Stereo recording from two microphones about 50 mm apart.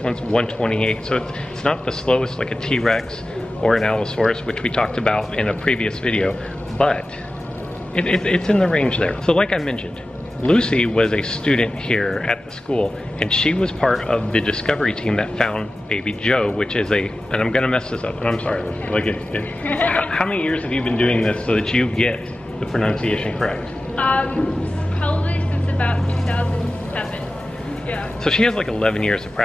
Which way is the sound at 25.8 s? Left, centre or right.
Left.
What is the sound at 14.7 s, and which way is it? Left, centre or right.
A man's voice, centre.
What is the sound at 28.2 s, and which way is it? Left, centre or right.
Speech, centre.